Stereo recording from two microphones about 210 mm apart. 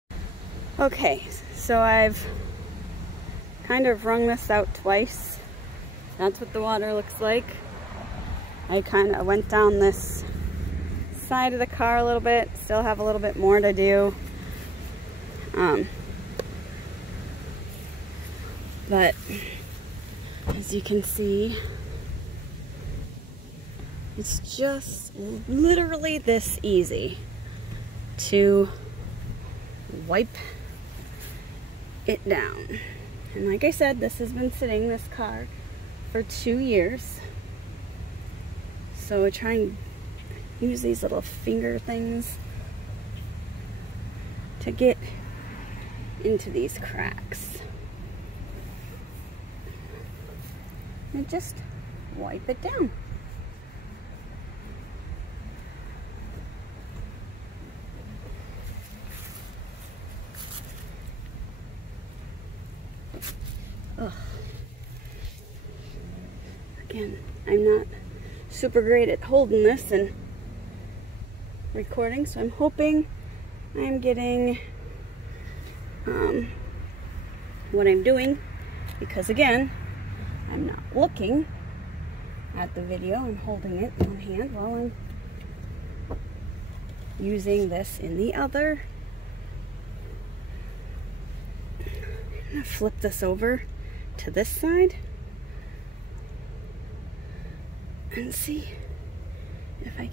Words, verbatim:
Okay, so I've kind of wrung this out twice. That's what the water looks like. I kind of went down this side of the car a little bit, still have a little bit more to do. Um, but as you can see, it's just literally this easy to wipe it down. And like I said, this has been sitting, this car, for two years. So I try and use these little finger things to get into these cracks. And just wipe it down. Ugh. Again, I'm not super great at holding this and recording, so I'm hoping I'm getting um, what I'm doing, because again, I'm not looking at the video. I'm holding it in one hand while I'm using this in the other. I'm gonna flip this over to this side and see if I can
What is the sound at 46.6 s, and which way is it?
Speech, 40° right (ahead or behind).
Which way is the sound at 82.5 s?
40° right (ahead or behind).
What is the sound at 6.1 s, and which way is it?
Speech, 10° right (ahead or behind).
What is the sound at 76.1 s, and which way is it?
Speech, 40° right (ahead or behind).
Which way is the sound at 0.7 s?
15° right (ahead or behind).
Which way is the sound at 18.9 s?
40° right (ahead or behind).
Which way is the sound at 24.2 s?
20° right (ahead or behind).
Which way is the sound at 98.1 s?
40° right (ahead or behind).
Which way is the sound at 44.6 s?
35° right (ahead or behind).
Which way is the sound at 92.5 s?
40° right (ahead or behind).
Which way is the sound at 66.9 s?
35° right (ahead or behind).